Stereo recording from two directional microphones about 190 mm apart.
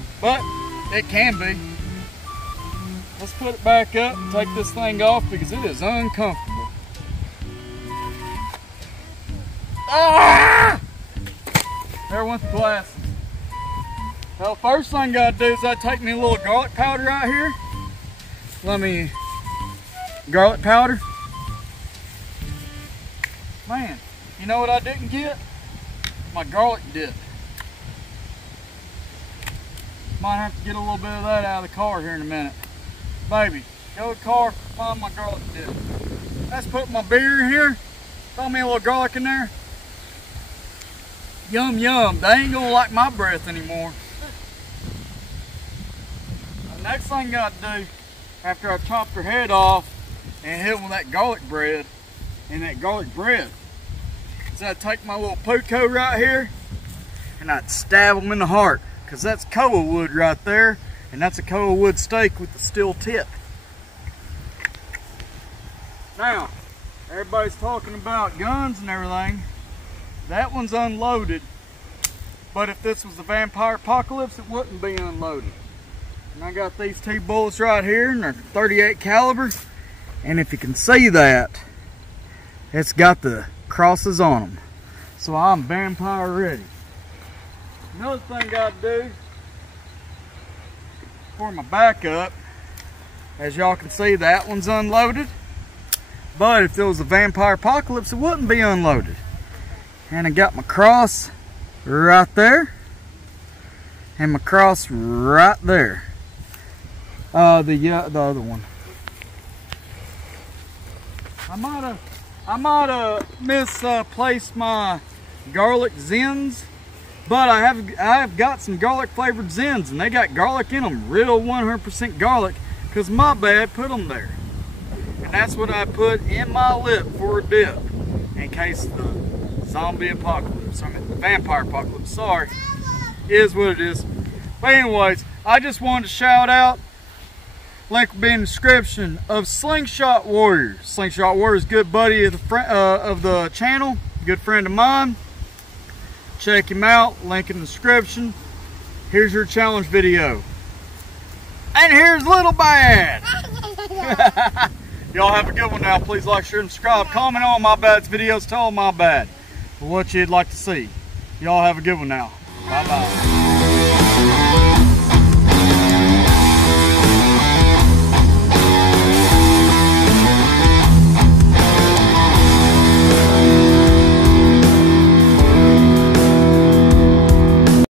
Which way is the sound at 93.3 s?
10° right (ahead or behind).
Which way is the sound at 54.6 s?
5° right (ahead or behind).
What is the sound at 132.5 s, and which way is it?
Children playing, 45° right (ahead or behind).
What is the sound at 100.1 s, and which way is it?
Speech, 10° right (ahead or behind).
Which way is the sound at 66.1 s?
10° right (ahead or behind).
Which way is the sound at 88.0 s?
10° right (ahead or behind).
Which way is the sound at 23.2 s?
5° right (ahead or behind).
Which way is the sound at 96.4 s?
10° left (ahead or behind).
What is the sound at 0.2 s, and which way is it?
Speech, centre (ahead or behind).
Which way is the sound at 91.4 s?
5° right (ahead or behind).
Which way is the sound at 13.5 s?
Centre (ahead or behind).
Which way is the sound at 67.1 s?
10° right (ahead or behind).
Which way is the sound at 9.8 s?
5° right (ahead or behind).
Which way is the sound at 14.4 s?
5° right (ahead or behind).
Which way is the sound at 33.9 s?
5° right (ahead or behind).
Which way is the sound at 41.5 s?
5° right (ahead or behind).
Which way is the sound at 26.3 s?
5° right (ahead or behind).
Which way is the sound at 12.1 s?
5° right (ahead or behind).